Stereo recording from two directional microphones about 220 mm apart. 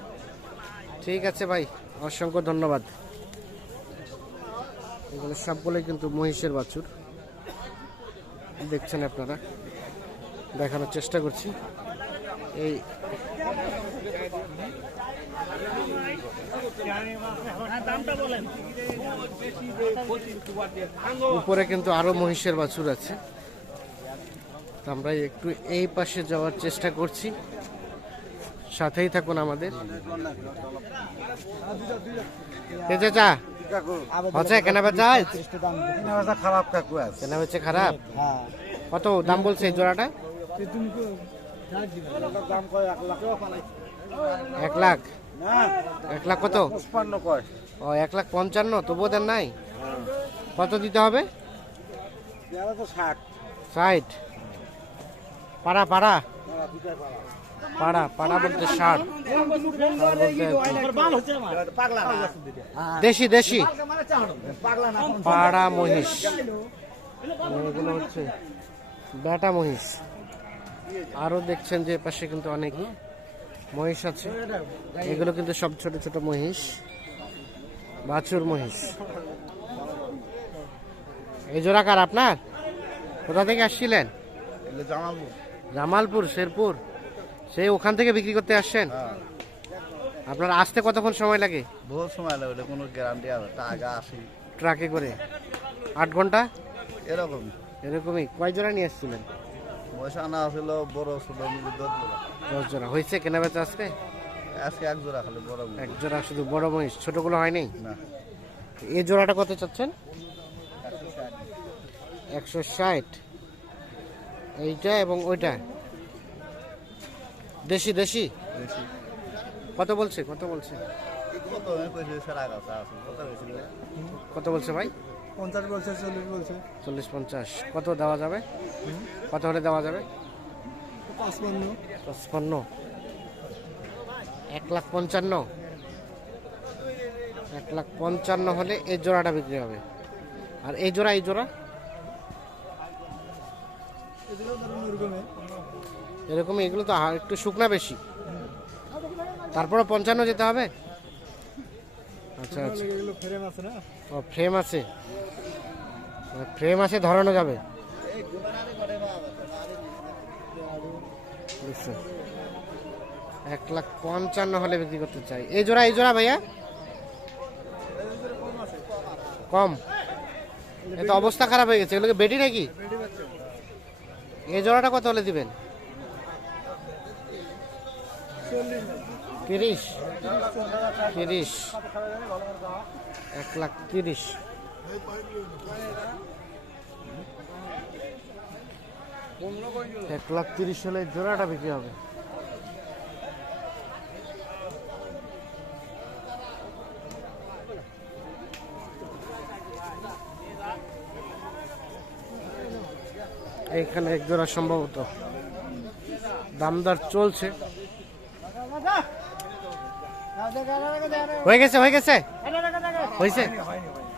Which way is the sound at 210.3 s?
20° left (ahead or behind).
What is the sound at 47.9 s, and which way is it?
Speech, centre (ahead or behind).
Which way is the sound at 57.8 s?
Centre (ahead or behind).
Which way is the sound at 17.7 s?
45° right (ahead or behind).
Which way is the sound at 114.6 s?
Centre (ahead or behind).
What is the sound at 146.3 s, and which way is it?
Speech, centre (ahead or behind).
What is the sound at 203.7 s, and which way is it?
A man's voice, 10° right (ahead or behind).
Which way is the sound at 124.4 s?
Centre (ahead or behind).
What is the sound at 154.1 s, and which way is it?
Speech, centre (ahead or behind).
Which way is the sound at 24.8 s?
Centre (ahead or behind).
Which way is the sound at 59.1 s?
45° right (ahead or behind).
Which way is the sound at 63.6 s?
40° left (ahead or behind).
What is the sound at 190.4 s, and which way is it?
A man's voice, 15° right (ahead or behind).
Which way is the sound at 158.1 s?
45° right (ahead or behind).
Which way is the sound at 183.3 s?
Centre (ahead or behind).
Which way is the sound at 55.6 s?
5° right (ahead or behind).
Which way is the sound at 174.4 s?
Centre (ahead or behind).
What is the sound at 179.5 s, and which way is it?
A man's voice, 5° right (ahead or behind).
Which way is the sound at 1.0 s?
5° left (ahead or behind).